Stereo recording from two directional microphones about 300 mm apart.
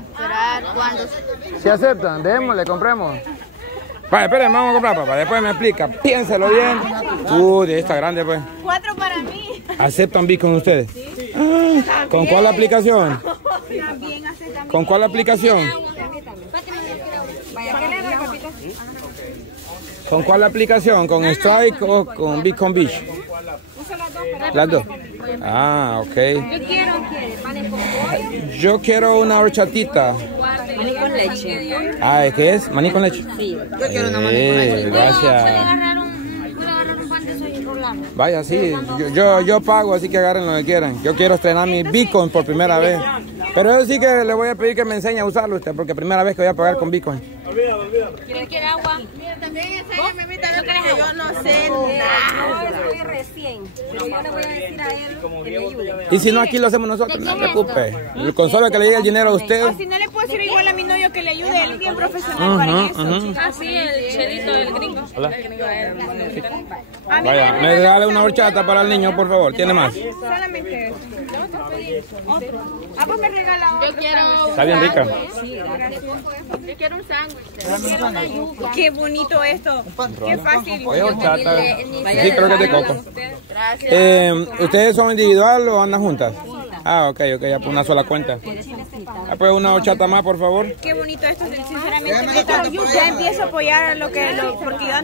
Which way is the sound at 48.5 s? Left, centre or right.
Centre.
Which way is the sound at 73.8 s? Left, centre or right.
Right.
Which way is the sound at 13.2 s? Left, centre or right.
Left.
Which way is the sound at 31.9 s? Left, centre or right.
Centre.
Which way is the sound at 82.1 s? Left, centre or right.
Right.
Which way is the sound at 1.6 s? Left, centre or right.
Centre.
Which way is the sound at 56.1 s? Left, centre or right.
Centre.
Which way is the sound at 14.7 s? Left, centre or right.
Centre.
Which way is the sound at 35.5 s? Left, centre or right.
Left.